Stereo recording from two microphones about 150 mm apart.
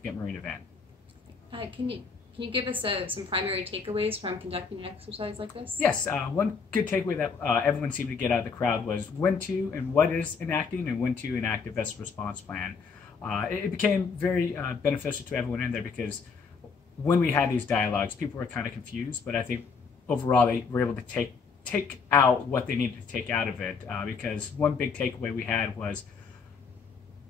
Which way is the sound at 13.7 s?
10° left (ahead or behind).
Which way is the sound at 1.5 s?
35° right (ahead or behind).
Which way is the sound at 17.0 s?
15° left (ahead or behind).